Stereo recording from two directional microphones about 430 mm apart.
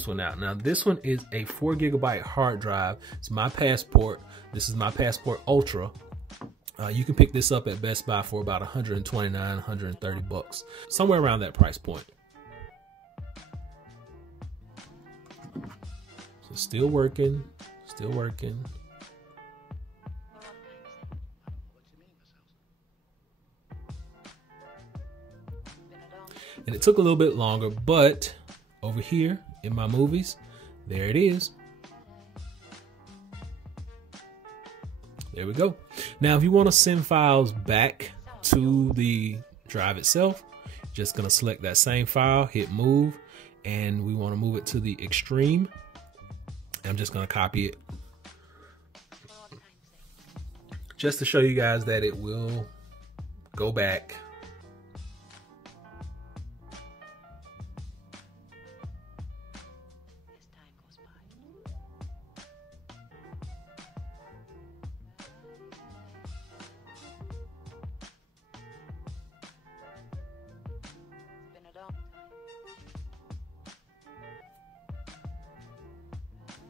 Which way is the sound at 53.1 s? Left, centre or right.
Centre.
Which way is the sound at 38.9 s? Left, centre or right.
Centre.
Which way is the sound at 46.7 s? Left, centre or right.
Centre.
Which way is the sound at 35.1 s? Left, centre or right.
Centre.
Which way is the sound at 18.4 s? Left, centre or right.
Centre.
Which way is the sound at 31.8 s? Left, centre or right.
Centre.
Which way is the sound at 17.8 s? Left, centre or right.
Centre.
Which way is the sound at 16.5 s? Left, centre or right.
Centre.